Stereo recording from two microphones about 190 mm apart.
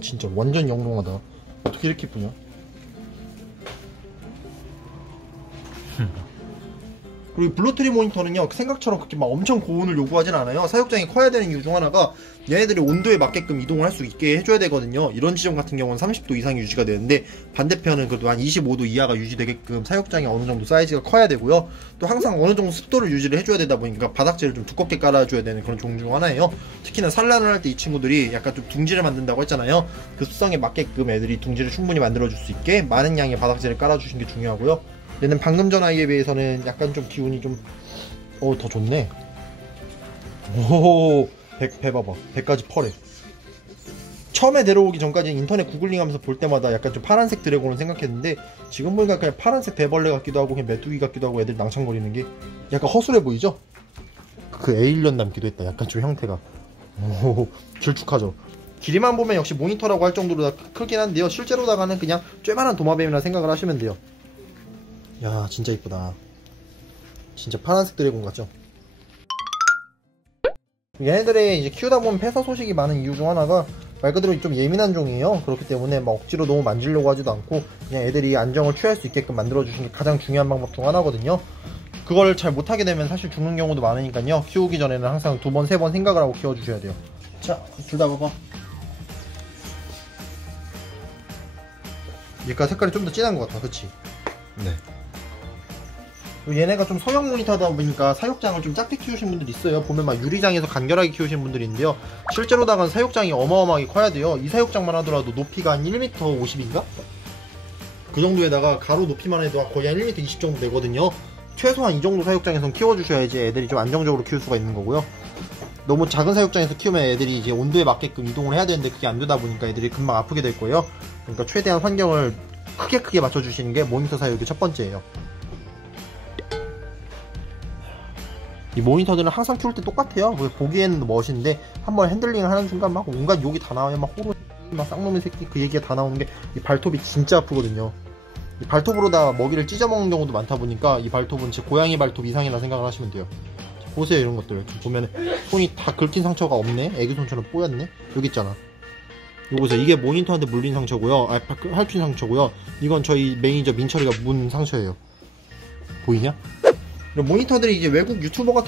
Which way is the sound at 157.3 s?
50° right (ahead or behind).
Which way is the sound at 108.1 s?
50° right (ahead or behind).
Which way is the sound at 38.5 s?
35° right (ahead or behind).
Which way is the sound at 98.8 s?
45° left (ahead or behind).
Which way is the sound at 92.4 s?
Centre (ahead or behind).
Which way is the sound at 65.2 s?
25° right (ahead or behind).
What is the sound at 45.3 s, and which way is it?
Speech, 40° right (ahead or behind).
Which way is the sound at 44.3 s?
35° right (ahead or behind).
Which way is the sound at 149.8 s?
40° right (ahead or behind).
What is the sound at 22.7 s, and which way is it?
Speech, 55° right (ahead or behind).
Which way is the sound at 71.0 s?
15° right (ahead or behind).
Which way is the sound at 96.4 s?
10° left (ahead or behind).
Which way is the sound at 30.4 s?
40° right (ahead or behind).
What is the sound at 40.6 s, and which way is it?
Speech, 35° right (ahead or behind).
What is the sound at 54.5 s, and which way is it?
Speech, 20° right (ahead or behind).